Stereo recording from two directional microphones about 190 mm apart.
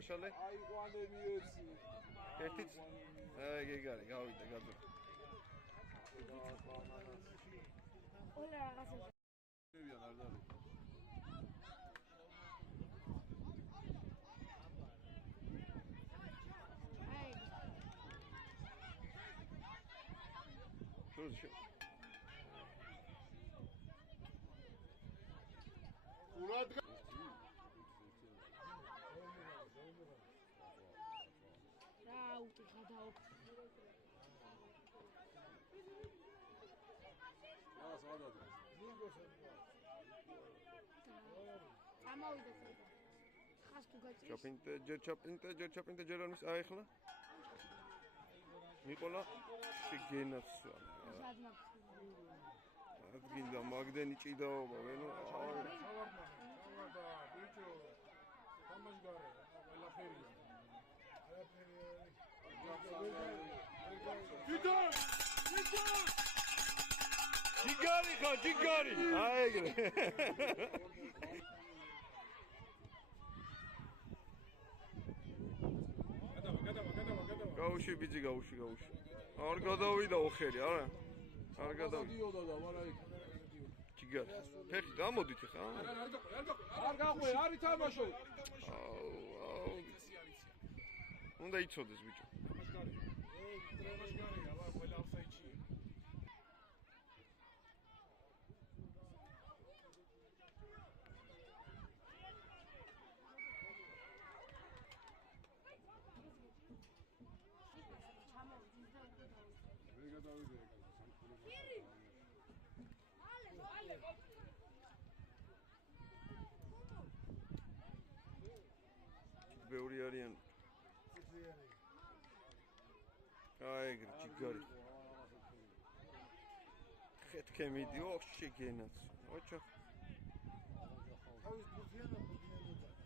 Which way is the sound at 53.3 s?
10° right (ahead or behind).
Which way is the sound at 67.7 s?
10° right (ahead or behind).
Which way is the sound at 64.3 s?
75° right (ahead or behind).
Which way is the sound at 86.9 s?
40° left (ahead or behind).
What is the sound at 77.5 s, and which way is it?
Speech, 10° right (ahead or behind).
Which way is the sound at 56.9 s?
10° right (ahead or behind).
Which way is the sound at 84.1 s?
10° right (ahead or behind).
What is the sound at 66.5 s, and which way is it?
Cowbell, 50° right (ahead or behind).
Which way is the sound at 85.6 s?
20° left (ahead or behind).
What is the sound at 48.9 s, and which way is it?
Speech, 10° right (ahead or behind).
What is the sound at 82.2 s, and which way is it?
A man's voice, 30° left (ahead or behind).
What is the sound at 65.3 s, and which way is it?
Speech, 55° right (ahead or behind).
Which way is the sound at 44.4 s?
10° right (ahead or behind).